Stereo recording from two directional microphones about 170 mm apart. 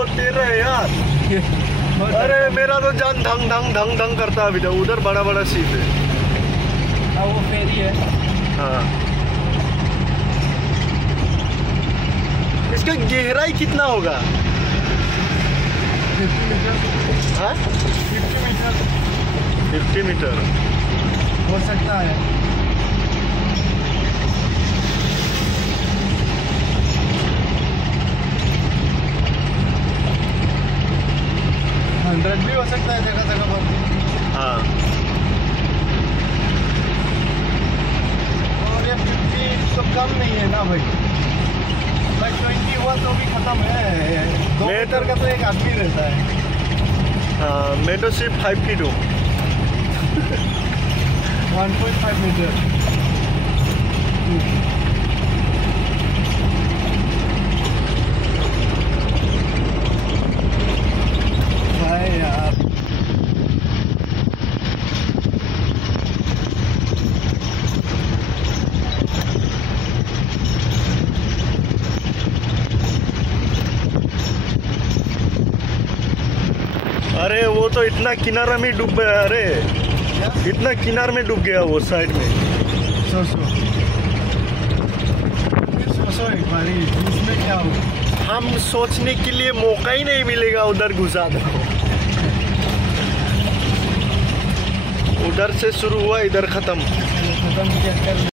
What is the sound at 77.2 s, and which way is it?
Boat, 10° right (ahead or behind).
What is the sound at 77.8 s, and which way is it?
Speech, 15° left (ahead or behind).